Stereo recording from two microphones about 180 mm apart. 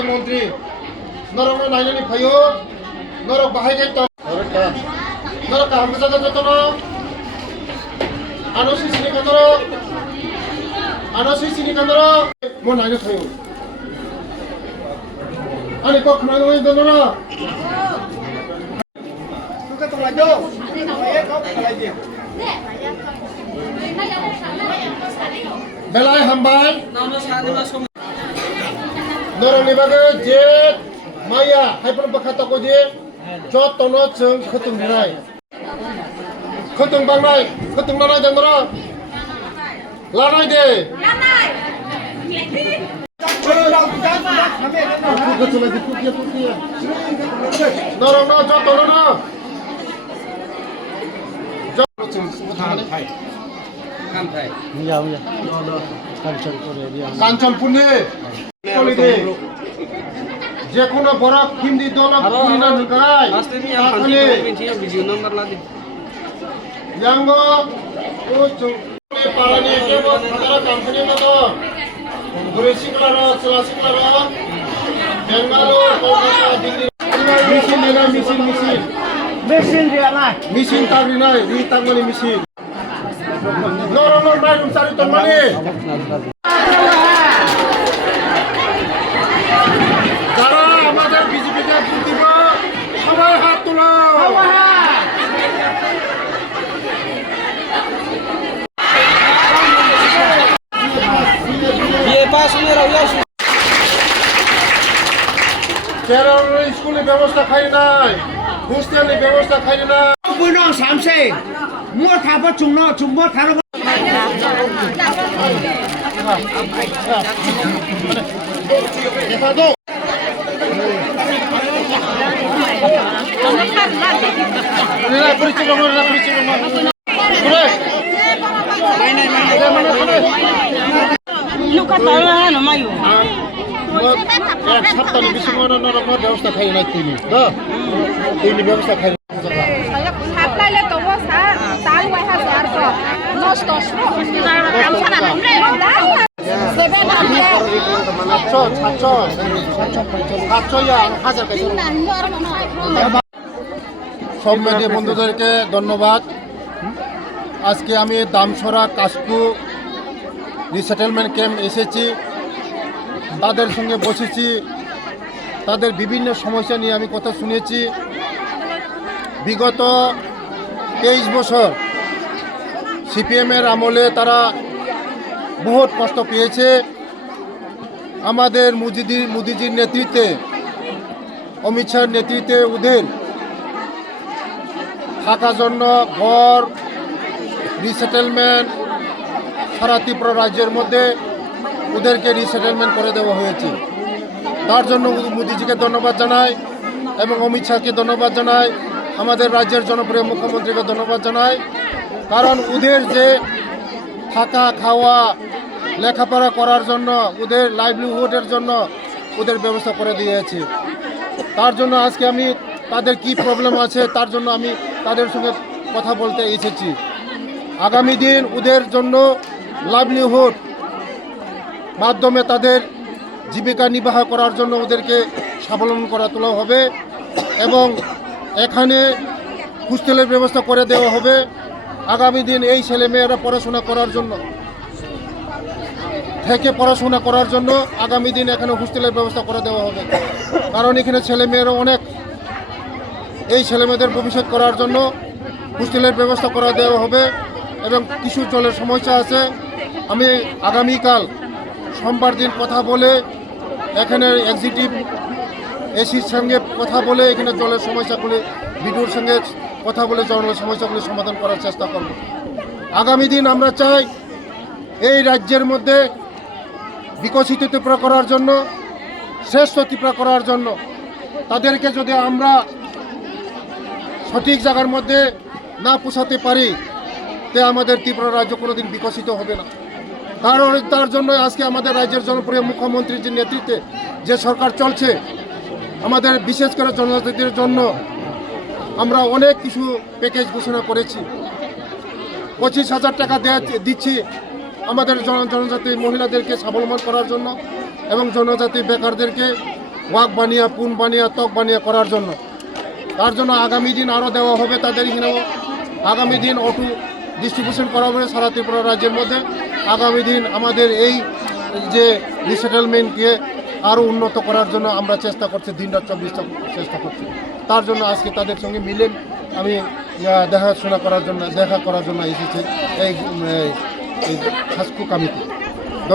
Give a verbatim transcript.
मन्त्री नरम नाइनानि फैयो नरक बाहायगै त नरक नरक हाम्रो जता जता आनोसी सिनि कन्दर आनोसी सिनि कन्दर म नाइना थयो अनि कखना गइ दनर तुका तलाई दो ए कप तलाई दे बेलाय हामबाय नरकनि बागै जे माया हायफोर बाखाताखौ जे जतनो जों खोतुंनाय खोतुं बांनाय खोतुंनाय दंदर लानाय दे लानाय नरक न जतनो न जतनो जों थाय कामथाय मुजा मुजा कांचनपुर एरिया कांचनपुरनि कलिदे जेखुनु बरफ हिन्दी दलक पुरिना नुगाय आखनि भिडिअ नम्बर लादि यांगो ओ जों पालानि जेबो फादार कम्पानि मतो गुरेसिकलार सलासिकलार बेंगालुरु कलकाता दिल्ली मिसिन लेना मिसिन मिसिन मिसिन रियाना मिसिन तारिनाय रि तांगनि मिसिन नरम माइरुम सारि तन्मानि যারা আমাদের বিজেপিকে ভোট দিব সবাই হাত তোলো বিয়ে পাস হয়ে রাখলাম কেরালার স্কুলের ব্যবস্থা খাই নাই হোস্টেলের ব্যবস্থা খাই না বুনো সামসে মো থাপ চুনো চুম্বো থারো Defado. Nila polisi nomor, nila polisi nomor. Boleh. Main main main. Mana boleh. Luka tahu kan mayu. এক সপ্তাহ বেশি মনে নরম ব্যবস্থা খাই না তিনি তো তিনি ব্যবস্থা খাই সাপ্লাইলে তো বসা তাল ওয়াইহা আর তো নষ্ট আমছানা हमरे সেভেন হান্ড্রেড সাতশো সাতশো সাতশো या হাজার টাকা সব মিডিয়া বন্ধুদেরকে ধন্যবাদ আজকে আমি দামছড়া কাসকু রিসেটেলমেন্ট ক্যাম্প এসেছি তাদের সঙ্গে বসেছি তাদের বিভিন্ন সমস্যা নিয়ে আমি কথা শুনেছি বিগত তেইশ বছর সিপিএমের আমলে তারা বহুত কষ্ট পেয়েছে আমাদের মোদিজি মোদিজির নেতৃত্বে, অমিত শাহর নেতৃত্বে ওদের থাকার জন্য ঘর, রিসেটেলমেন্ট সারা ত্রিপুরা রাজ্যের মধ্যে ওদেরকে রিসেটেলমেন্ট করে দেওয়া হয়েছে। তার জন্য মোদিজিকে ধন্যবাদ জানাই এবং অমিত শাহকে ধন্যবাদ জানাই, আমাদের রাজ্যের জনপ্রিয় মুখ্যমন্ত্রীকে ধন্যবাদ জানাই। কারণ ওদের যে থাকা, খাওয়া, লেখাপড়া করার জন্য, ওদের লাইভলিহুডের জন্য ওদের ব্যবস্থা করে দিয়েছে। তার জন্য আজকে আমি তাদের কি প্রবলেম আছে তার জন্য আমি তাদের সঙ্গে কথা বলতে এসেছি। আগামী দিন ওদের জন্য লাইভলিহুড মাধ্যমে তাদের জীবিকা নির্বাহ করার জন্য ওদেরকে স্বাবলম্বী করা তোলা হবে এবং এখানে হোস্টেলের ব্যবস্থা করে দেওয়া হবে। আগামী দিন এই ছেলেমেয়েরা পড়াশোনা করার জন্য থেকে পড়াশোনা করার জন্য আগামী দিন এখানে হোস্টেলের ব্যবস্থা করে দেওয়া হবে। কারণ এখানে ছেলেমেয়েরা অনেক, এই ছেলেমেয়েদের ভবিষ্যৎ করার জন্য হোস্টেলের ব্যবস্থা করে দেওয়া হবে এবং কিছু জলের সমস্যা আছে। আমি আগামীকাল সোমবার দিন কথা বলে এখানে এক্সিকিউটিভ এসির সঙ্গে কথা বলে এখানে জলের সমস্যাগুলি বিডিওর সঙ্গে কথা বলে জলের সমস্যাগুলি সমাধান করার চেষ্টা করব। আগামী দিন আমরা চাই এই রাজ্যের মধ্যে বিকশিত ত্রিপুরা করার জন্য, শ্রেষ্ঠ ত্রিপুরা করার জন্য তাদেরকে যদি আমরা সঠিক জায়গার মধ্যে না পোষাতে পারি তে আমাদের ত্রিপুরা রাজ্য কোনোদিন বিকশিত হবে না। কারণ তার জন্য আজকে আমাদের রাজ্যের জনপ্রিয় মুখ্যমন্ত্রীর যে নেতৃত্বে যে সরকার চলছে, আমাদের বিশেষ করে জনজাতিদের জন্য আমরা অনেক কিছু প্যাকেজ ঘোষণা করেছি। পঁচিশ হাজার টাকা দিচ্ছি আমাদের জনজাতি মহিলাদেরকে স্বাবলম্বন করার জন্য এবং জনজাতি বেকারদেরকে ওয়াক বানিয়া, পুন বানিয়া, ত্বক বানিয়া করার জন্য। তার জন্য আগামী দিন আরও দেওয়া হবে তাদের এখানেও। আগামী দিন অটো ডিস্ট্রিবিউশন করা হবে সারা ত্রিপুরা রাজ্যের মধ্যে। আগামী দিন আমাদের এই যে রিসেটেলমেন্টকে আরও উন্নত করার জন্য আমরা চেষ্টা করছি, দিন রাত চব্বিশটা চেষ্টা করছি। তার জন্য আজকে তাদের সঙ্গে মিলে আমি দেখাশোনা করার জন্য দেখা করার জন্য এসেছি এই খাসকু কমিটি।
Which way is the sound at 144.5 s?
Centre (ahead or behind).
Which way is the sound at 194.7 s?
15° left (ahead or behind).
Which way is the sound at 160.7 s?
15° left (ahead or behind).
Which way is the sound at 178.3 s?
15° left (ahead or behind).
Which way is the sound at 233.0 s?
20° left (ahead or behind).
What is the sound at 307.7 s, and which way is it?
Speech, 20° left (ahead or behind).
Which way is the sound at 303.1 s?
20° left (ahead or behind).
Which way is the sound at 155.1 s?
15° left (ahead or behind).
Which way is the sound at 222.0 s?
15° left (ahead or behind).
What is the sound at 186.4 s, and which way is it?
A man's voice, 15° left (ahead or behind).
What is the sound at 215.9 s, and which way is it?
A man's voice, 15° left (ahead or behind).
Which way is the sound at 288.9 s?
20° left (ahead or behind).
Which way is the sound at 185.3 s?
15° left (ahead or behind).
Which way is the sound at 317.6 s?
20° left (ahead or behind).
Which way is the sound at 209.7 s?
15° left (ahead or behind).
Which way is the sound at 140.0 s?
5° right (ahead or behind).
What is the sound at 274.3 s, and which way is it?
Speech, 20° left (ahead or behind).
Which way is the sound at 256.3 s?
15° left (ahead or behind).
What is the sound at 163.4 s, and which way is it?
A man's voice, 15° left (ahead or behind).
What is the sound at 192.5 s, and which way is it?
A man's voice, 20° left (ahead or behind).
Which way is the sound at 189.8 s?
15° left (ahead or behind).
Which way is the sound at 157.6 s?
15° left (ahead or behind).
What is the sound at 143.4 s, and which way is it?
Speech, 20° right (ahead or behind).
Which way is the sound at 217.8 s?
15° left (ahead or behind).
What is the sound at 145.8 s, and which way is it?
Speech, 15° right (ahead or behind).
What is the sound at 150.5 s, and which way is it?
Speech, 15° left (ahead or behind).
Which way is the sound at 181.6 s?
15° left (ahead or behind).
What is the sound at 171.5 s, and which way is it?
A man's voice, 15° left (ahead or behind).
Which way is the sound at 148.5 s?
15° left (ahead or behind).